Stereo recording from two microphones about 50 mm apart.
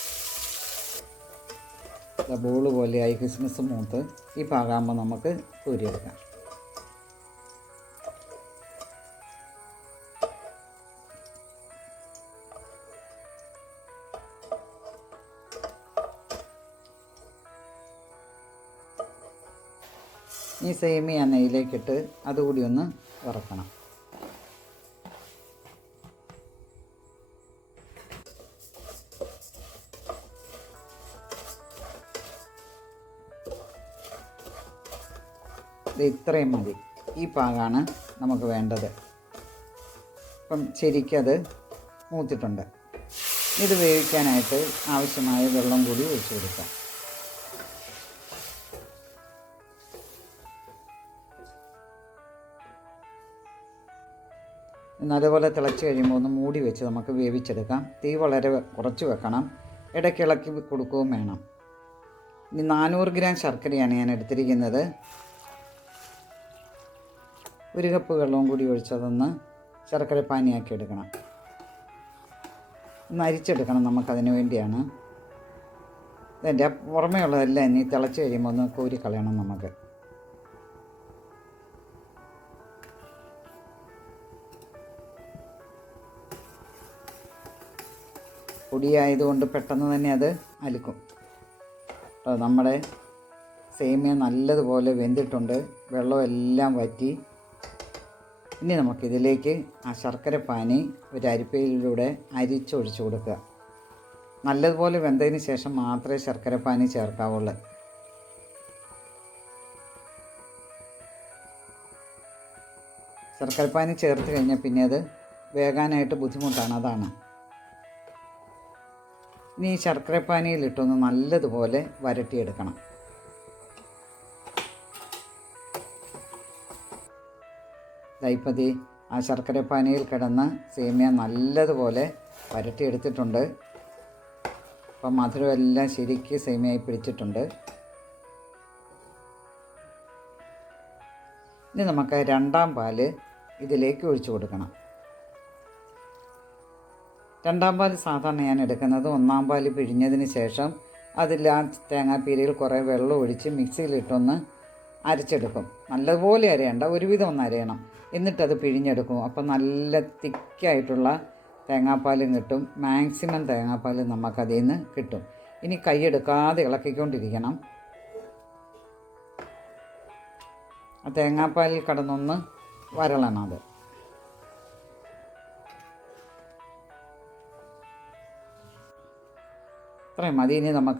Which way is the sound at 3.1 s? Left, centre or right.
Centre.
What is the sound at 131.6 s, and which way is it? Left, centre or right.
Speech, right.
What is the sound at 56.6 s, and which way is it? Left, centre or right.
Speech, centre.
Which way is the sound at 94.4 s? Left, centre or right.
Right.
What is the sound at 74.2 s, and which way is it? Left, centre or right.
Speech, right.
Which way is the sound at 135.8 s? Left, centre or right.
Right.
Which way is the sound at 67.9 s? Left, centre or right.
Right.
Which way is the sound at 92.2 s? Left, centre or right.
Right.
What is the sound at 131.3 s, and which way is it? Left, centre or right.
Speech, centre.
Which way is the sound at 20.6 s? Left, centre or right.
Right.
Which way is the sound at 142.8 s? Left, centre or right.
Right.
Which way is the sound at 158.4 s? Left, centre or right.
Right.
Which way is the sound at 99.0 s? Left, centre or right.
Right.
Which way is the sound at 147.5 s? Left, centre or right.
Right.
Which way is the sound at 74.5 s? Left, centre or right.
Right.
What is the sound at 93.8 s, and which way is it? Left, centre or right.
Speech, right.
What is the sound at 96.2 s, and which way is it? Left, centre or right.
Speech, right.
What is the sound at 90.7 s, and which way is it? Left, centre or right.
A man's voice, centre.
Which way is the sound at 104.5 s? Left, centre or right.
Right.